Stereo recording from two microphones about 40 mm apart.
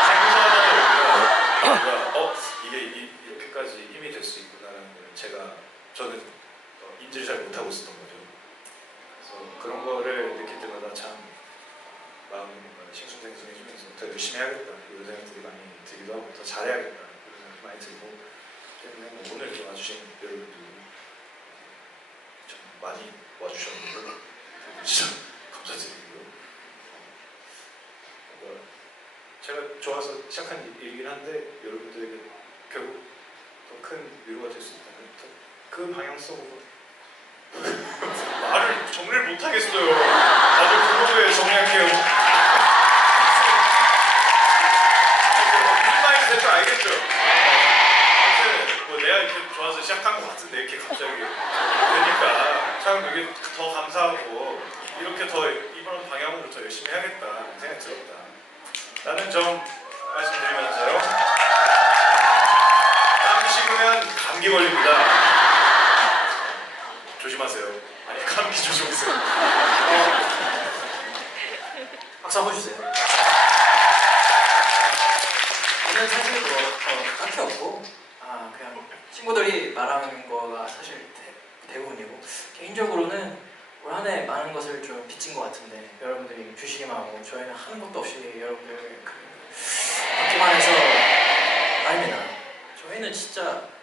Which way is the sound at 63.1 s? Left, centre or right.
Centre.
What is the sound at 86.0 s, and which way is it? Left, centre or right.
Dog, centre.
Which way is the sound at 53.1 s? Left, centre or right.
Centre.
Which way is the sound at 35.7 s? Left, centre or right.
Centre.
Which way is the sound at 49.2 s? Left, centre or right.
Centre.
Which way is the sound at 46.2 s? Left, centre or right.
Centre.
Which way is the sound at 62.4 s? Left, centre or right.
Centre.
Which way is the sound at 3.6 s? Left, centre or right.
Centre.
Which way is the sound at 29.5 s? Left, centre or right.
Centre.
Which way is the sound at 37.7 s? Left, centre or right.
Centre.